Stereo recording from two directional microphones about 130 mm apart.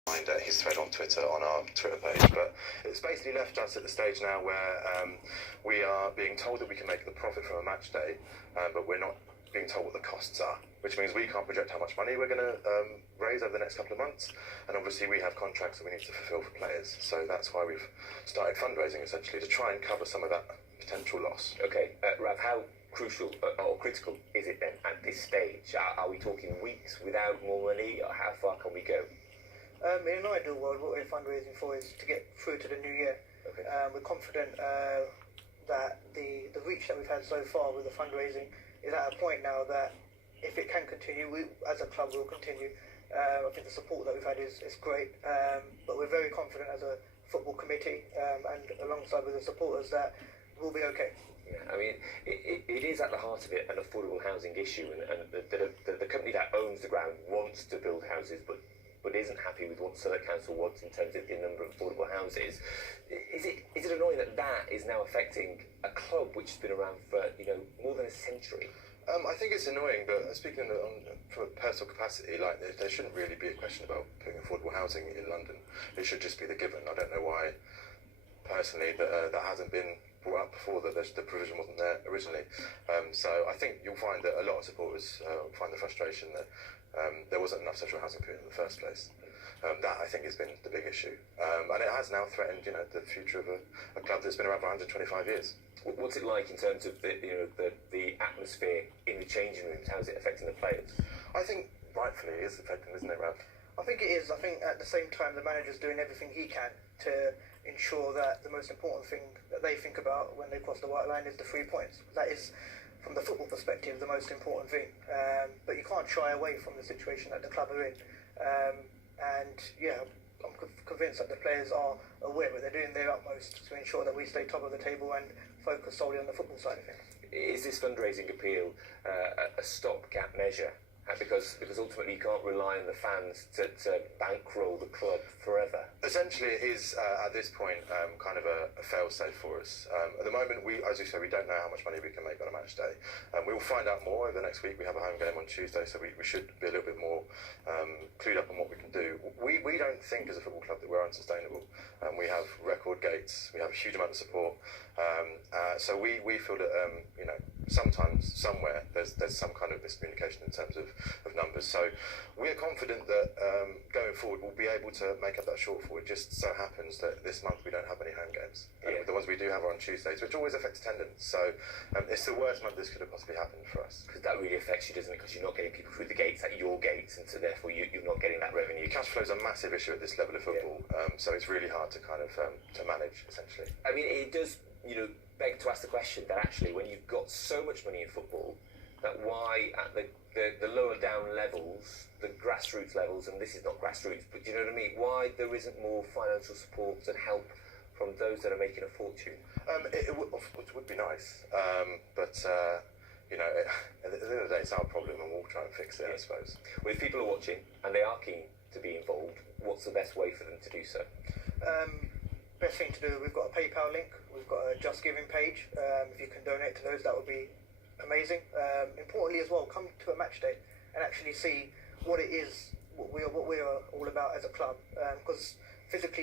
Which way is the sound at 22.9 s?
20° right (ahead or behind).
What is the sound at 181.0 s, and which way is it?
A man's voice, 25° right (ahead or behind).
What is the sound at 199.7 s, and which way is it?
A man's voice, 20° right (ahead or behind).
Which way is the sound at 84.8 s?
35° right (ahead or behind).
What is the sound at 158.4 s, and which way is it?
Speech, 20° right (ahead or behind).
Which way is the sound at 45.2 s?
20° right (ahead or behind).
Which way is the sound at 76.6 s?
25° right (ahead or behind).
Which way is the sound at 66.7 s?
25° right (ahead or behind).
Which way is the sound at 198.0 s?
20° right (ahead or behind).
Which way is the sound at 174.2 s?
25° right (ahead or behind).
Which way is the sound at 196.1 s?
40° right (ahead or behind).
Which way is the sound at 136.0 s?
25° right (ahead or behind).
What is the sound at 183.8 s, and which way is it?
A man's voice, 20° right (ahead or behind).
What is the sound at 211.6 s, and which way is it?
Speech, 25° right (ahead or behind).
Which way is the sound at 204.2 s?
20° right (ahead or behind).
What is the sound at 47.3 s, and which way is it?
A man's voice, 20° right (ahead or behind).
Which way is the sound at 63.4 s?
25° right (ahead or behind).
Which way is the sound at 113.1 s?
25° right (ahead or behind).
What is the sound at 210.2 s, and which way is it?
Speech, 30° right (ahead or behind).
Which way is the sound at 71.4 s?
25° right (ahead or behind).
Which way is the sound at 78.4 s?
25° right (ahead or behind).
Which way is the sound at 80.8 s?
25° right (ahead or behind).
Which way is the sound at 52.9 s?
20° right (ahead or behind).